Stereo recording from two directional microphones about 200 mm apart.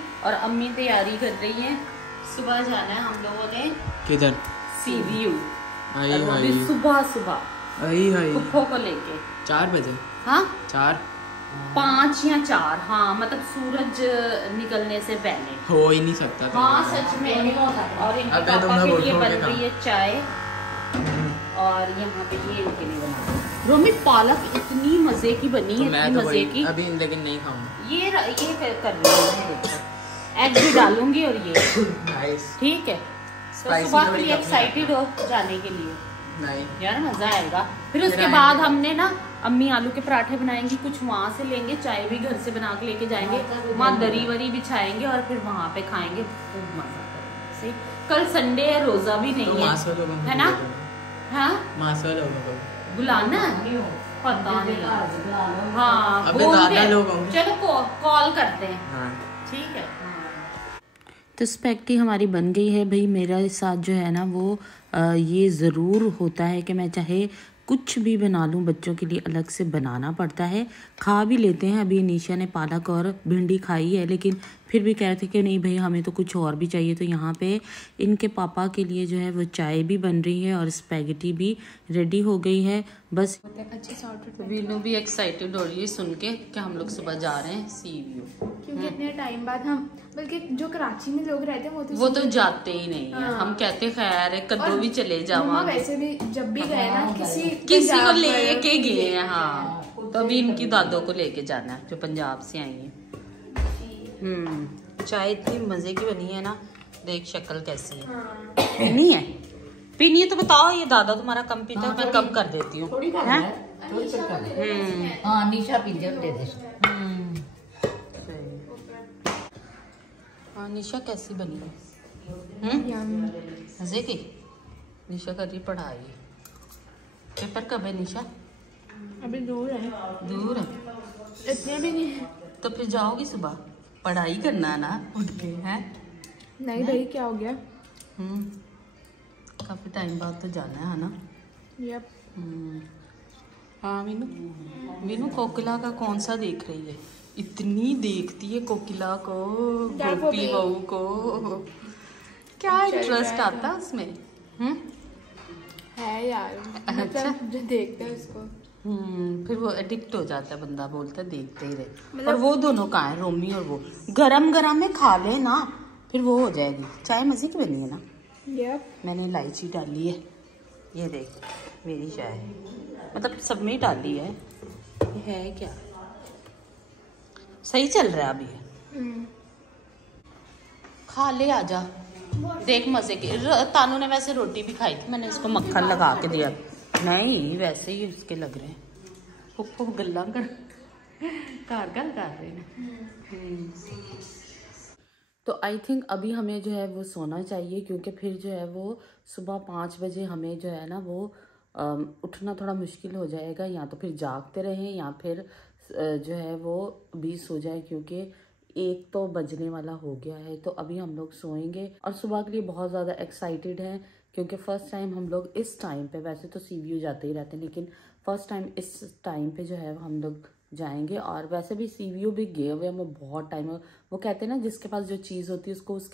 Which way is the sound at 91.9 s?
Centre (ahead or behind).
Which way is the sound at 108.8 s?
15° left (ahead or behind).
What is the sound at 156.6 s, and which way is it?
A woman's voice, centre (ahead or behind).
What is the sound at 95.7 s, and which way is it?
A woman's voice, 15° left (ahead or behind).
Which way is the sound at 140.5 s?
15° right (ahead or behind).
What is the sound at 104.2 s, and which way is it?
A woman's voice, 10° left (ahead or behind).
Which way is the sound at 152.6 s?
Centre (ahead or behind).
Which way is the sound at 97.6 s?
5° left (ahead or behind).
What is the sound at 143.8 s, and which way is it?
A woman's voice, centre (ahead or behind).